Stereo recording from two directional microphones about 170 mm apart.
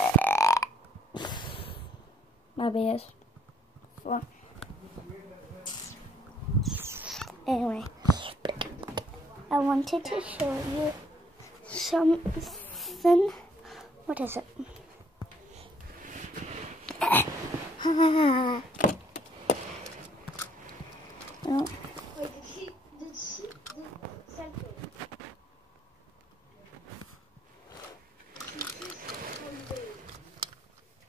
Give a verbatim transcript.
My bad. Well, anyway, I wanted to show you something. What is it? Ah. Oh. Wait, did she, did she, did something?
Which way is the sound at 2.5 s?
30° left (ahead or behind).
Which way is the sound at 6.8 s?
15° right (ahead or behind).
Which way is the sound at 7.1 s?
Centre (ahead or behind).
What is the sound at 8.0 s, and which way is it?
Whispering, 25° right (ahead or behind).